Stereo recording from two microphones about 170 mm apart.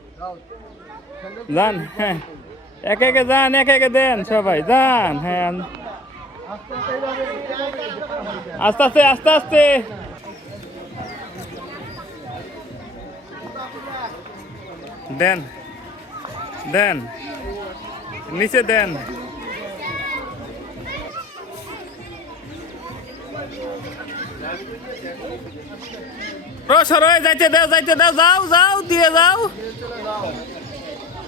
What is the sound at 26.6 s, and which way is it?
A man's voice, 25° left (ahead or behind).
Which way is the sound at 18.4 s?
20° left (ahead or behind).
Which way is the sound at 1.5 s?
15° left (ahead or behind).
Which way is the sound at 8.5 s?
10° left (ahead or behind).